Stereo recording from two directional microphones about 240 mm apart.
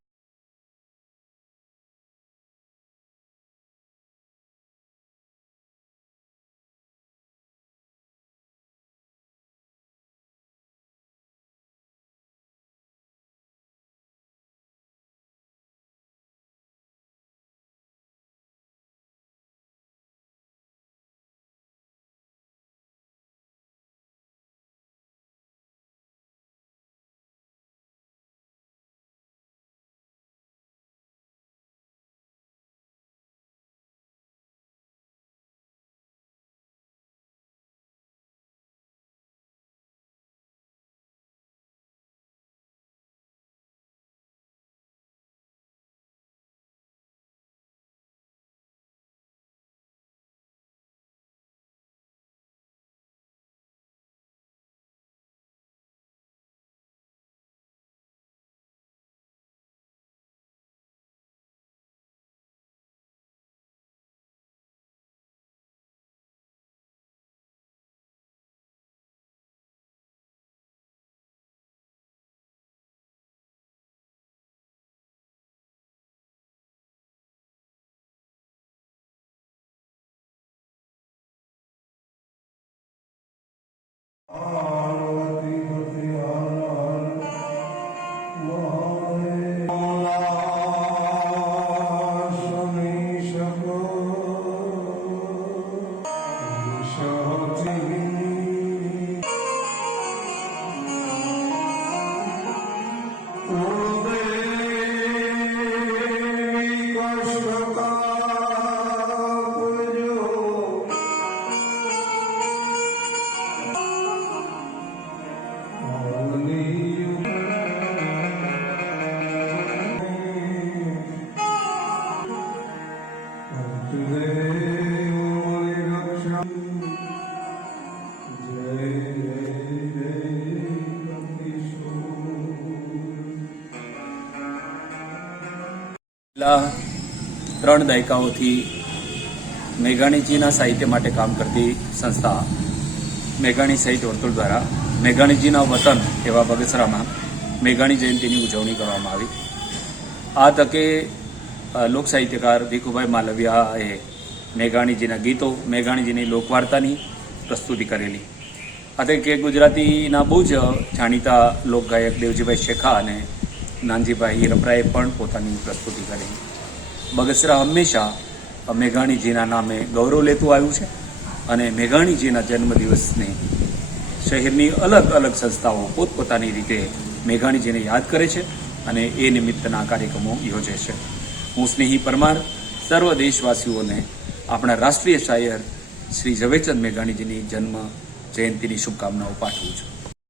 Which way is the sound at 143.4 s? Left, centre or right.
Centre.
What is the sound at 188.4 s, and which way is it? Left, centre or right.
A man's voice, centre.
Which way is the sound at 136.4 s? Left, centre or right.
Centre.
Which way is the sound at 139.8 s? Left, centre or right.
Centre.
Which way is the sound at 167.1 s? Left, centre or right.
Centre.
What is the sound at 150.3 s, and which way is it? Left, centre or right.
A man's voice, centre.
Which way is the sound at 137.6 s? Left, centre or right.
Centre.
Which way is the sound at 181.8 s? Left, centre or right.
Centre.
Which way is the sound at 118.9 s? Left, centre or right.
Left.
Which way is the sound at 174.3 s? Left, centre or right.
Centre.